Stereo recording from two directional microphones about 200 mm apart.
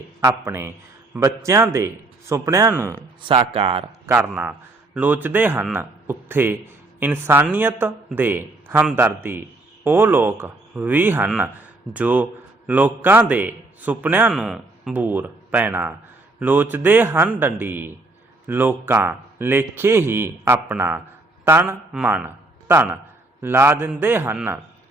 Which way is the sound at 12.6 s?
10° right (ahead or behind).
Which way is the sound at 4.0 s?
15° right (ahead or behind).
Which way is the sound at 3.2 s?
25° right (ahead or behind).